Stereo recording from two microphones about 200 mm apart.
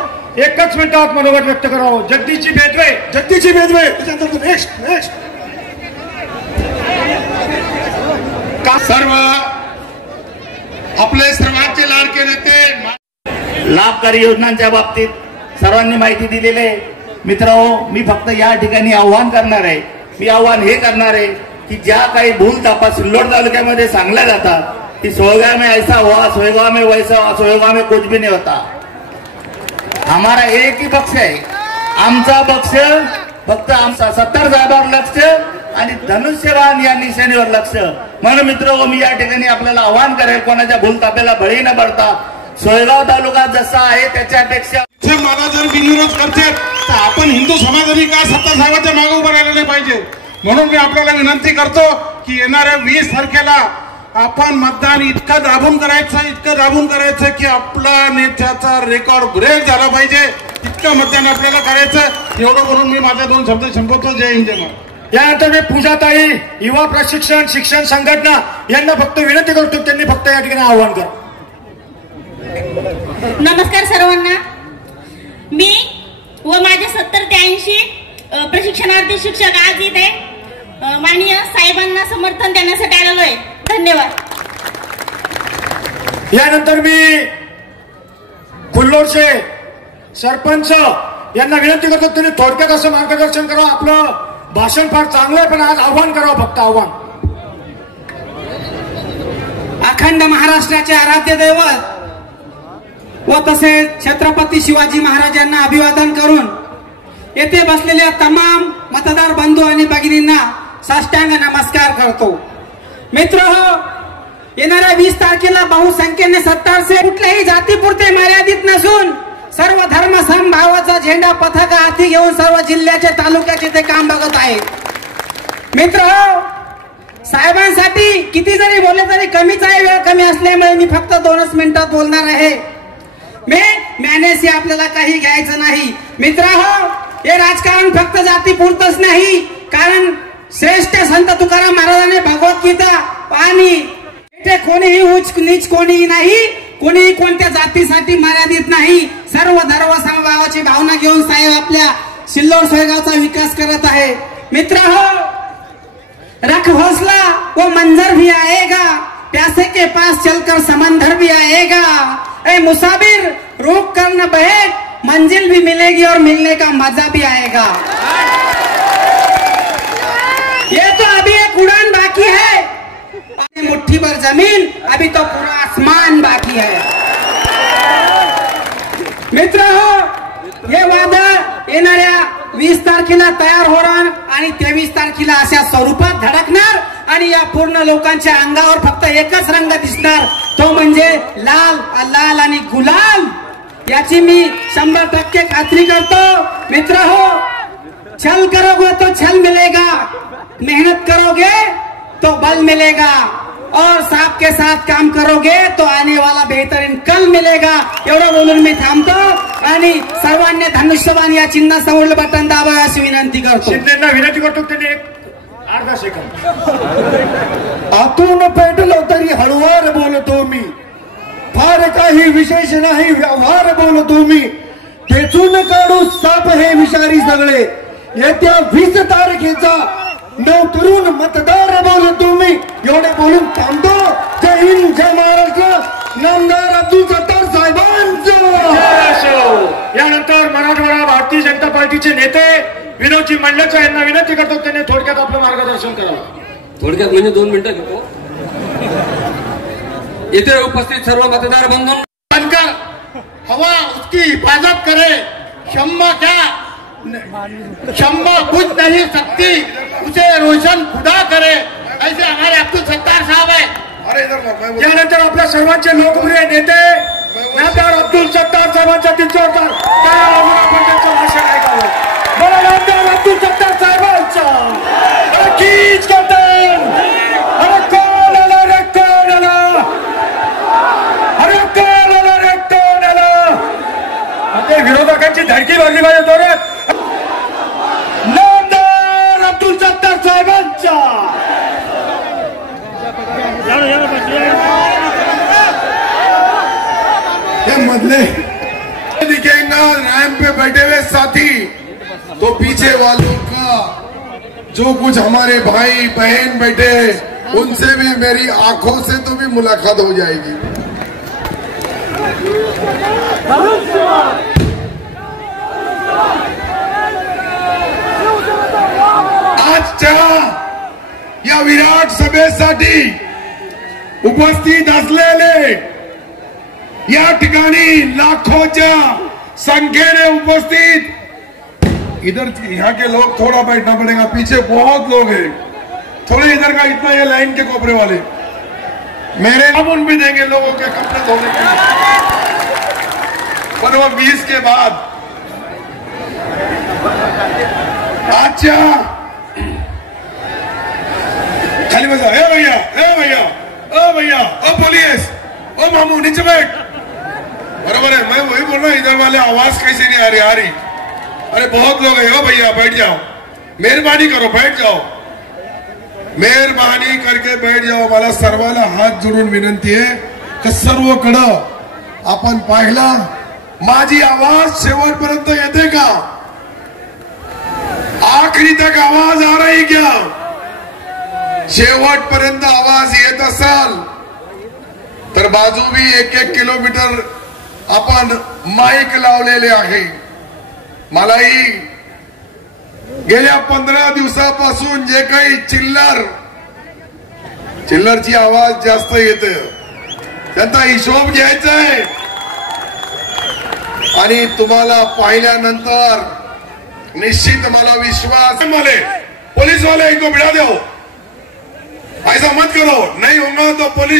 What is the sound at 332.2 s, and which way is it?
A man's voice, 50° left (ahead or behind).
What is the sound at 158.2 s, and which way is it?
A man's voice, 50° left (ahead or behind).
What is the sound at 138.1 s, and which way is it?
A man's voice, 50° left (ahead or behind).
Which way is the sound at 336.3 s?
55° left (ahead or behind).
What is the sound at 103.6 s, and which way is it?
Speech, 45° left (ahead or behind).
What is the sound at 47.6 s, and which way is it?
A man's voice, 45° left (ahead or behind).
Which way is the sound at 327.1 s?
55° left (ahead or behind).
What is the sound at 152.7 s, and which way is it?
A man's voice, 50° left (ahead or behind).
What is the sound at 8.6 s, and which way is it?
A man's voice, 35° left (ahead or behind).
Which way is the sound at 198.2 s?
50° left (ahead or behind).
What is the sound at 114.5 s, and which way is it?
A man's voice, 40° left (ahead or behind).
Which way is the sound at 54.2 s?
45° left (ahead or behind).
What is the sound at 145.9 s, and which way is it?
A man's voice, 45° left (ahead or behind).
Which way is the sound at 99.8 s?
45° left (ahead or behind).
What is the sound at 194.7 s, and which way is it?
Speech, 50° left (ahead or behind).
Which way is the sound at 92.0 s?
50° left (ahead or behind).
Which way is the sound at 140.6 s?
50° left (ahead or behind).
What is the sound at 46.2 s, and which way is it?
Music, 45° left (ahead or behind).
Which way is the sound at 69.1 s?
45° left (ahead or behind).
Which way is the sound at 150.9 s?
35° left (ahead or behind).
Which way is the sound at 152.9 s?
25° left (ahead or behind).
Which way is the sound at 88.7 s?
45° left (ahead or behind).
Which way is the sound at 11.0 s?
45° left (ahead or behind).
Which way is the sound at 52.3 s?
45° left (ahead or behind).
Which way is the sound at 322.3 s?
55° left (ahead or behind).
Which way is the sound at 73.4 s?
45° left (ahead or behind).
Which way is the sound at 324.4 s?
50° left (ahead or behind).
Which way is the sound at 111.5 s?
40° left (ahead or behind).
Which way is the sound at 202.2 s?
50° left (ahead or behind).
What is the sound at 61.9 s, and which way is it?
A man's voice, 45° left (ahead or behind).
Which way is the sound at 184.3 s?
50° left (ahead or behind).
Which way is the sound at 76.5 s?
40° left (ahead or behind).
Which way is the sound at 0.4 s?
50° left (ahead or behind).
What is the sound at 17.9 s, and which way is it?
A man's voice, 50° left (ahead or behind).